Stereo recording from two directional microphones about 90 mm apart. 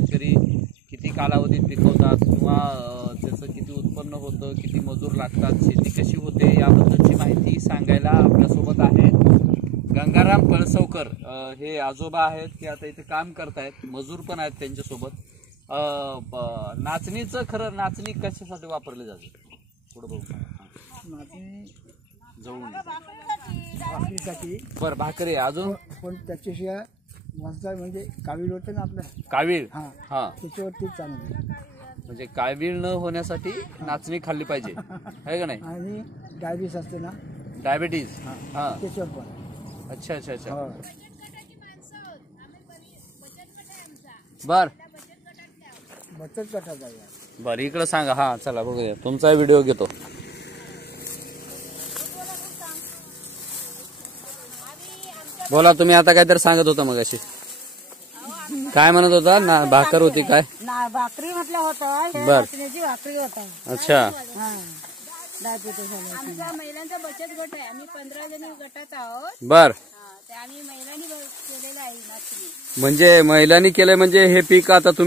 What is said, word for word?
शेतकरी किती कालावधीत पिकवतात किंवा त्याचं किती उत्पन्न होतं, किती मजूर लागतात, शेती कशी होते याबद्दलची माहिती सांगायला आपल्यासोबत आहेत गंगाराम पळसवकर. हे आजोबा आहेत की आता इथे काम करतायत, मजूर पण आहेत त्यांच्यासोबत. नाचणीचं खरं नाचणी कशासाठी वापरली जाते थोडं बघू. नाचणी जवळून भाकरीसाठी. बरं भाकरी अजून पण त्याच्याशिवाय मजदार म्हणजे कावीळ होतं ना आपलं कावीळ, हा हा त्याच्यावरती चांगलं म्हणजे कावीळ न होण्यासाठी नाचणी खाल्ली पाहिजे आहे का नाही. आणि डायबिटीस असते ना डायबिटीस हा त्याच्यावर पण. अच्छा अच्छा अच्छा बर बचत गटाचा बर इकडे सांगा. हा चला बघूया तुमचा व्हिडिओ घेतो. बोला तुम्ही आता काहीतरी सांगत होता मग अशी काय म्हणत होता ना भाकर होती काय भाकरी म्हटलं होतं. बर भाकरी होता. अच्छा आमच्या महिलांचा बचत गट आहे. आम्ही पंधरा जणी गटात आहोत. बर आम्ही महिलांनी केलेलं आहे. म्हणजे महिलांनी केलंय म्हणजे हे पीक आता तुम्ही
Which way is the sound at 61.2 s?
30° right (ahead or behind).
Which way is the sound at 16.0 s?
35° right (ahead or behind).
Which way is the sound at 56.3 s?
45° right (ahead or behind).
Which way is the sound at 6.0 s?
25° right (ahead or behind).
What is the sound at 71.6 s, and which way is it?
Speech, 40° right (ahead or behind).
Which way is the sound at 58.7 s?
55° right (ahead or behind).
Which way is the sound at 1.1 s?
25° right (ahead or behind).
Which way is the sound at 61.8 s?
40° right (ahead or behind).